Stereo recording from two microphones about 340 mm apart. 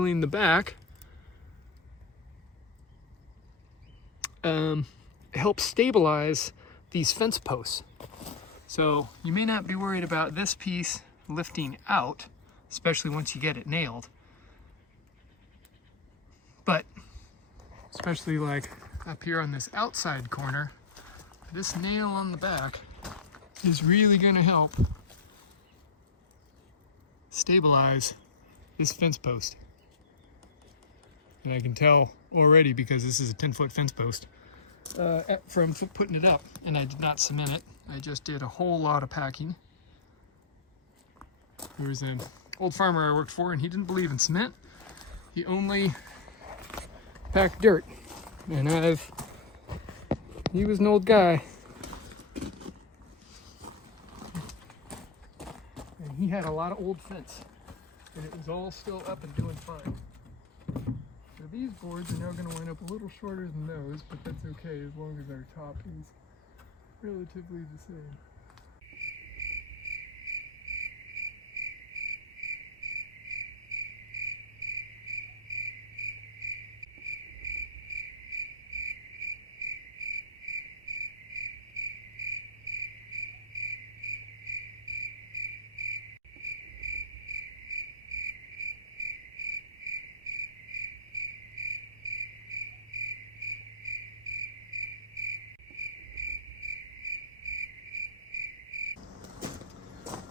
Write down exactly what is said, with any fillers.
in the back um, helps stabilize these fence posts. So you may not be worried about this piece lifting out, especially once you get it nailed. But especially like up here on this outside corner, this nail on the back is really going to help stabilize this fence post. And I can tell already, because this is a ten foot fence post, uh, from putting it up. And I did not cement it. I just did a whole lot of packing. There was an old farmer I worked for, and he didn't believe in cement. He only packed dirt. And I've, he was an old guy. And he had a lot of old fence. And it was all still up and doing fine. So these boards are now going to wind up a little shorter than those, but that's okay as long as our top is relatively the same.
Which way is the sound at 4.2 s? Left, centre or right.
Centre.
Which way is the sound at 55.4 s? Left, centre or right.
Centre.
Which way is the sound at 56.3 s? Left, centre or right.
Centre.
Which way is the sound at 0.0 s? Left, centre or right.
Centre.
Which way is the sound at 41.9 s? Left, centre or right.
Centre.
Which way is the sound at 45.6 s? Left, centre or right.
Left.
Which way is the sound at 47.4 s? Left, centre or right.
Centre.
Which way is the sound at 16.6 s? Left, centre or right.
Centre.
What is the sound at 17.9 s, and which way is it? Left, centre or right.
Speech, centre.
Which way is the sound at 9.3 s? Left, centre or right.
Centre.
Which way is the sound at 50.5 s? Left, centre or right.
Centre.